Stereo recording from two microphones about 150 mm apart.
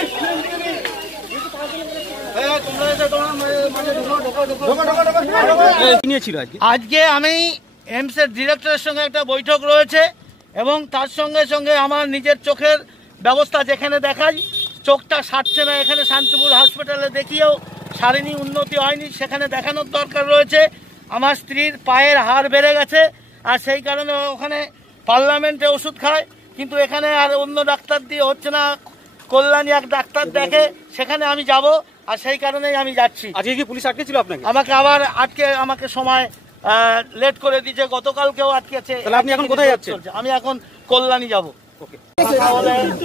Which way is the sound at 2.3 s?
5° right (ahead or behind).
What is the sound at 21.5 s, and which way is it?
Speech, 10° right (ahead or behind).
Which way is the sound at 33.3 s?
Centre (ahead or behind).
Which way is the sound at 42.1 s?
90° left.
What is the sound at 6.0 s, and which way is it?
Speech, 5° left (ahead or behind).